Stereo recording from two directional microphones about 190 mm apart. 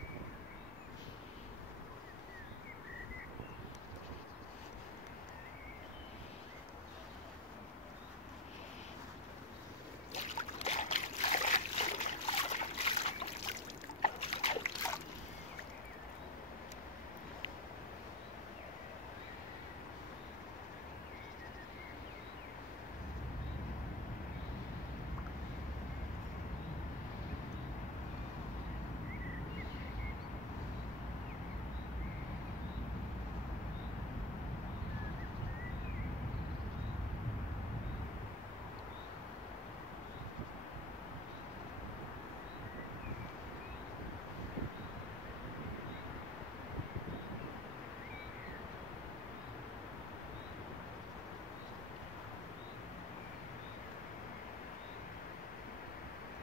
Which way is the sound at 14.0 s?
35° left (ahead or behind).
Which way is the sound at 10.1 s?
40° left (ahead or behind).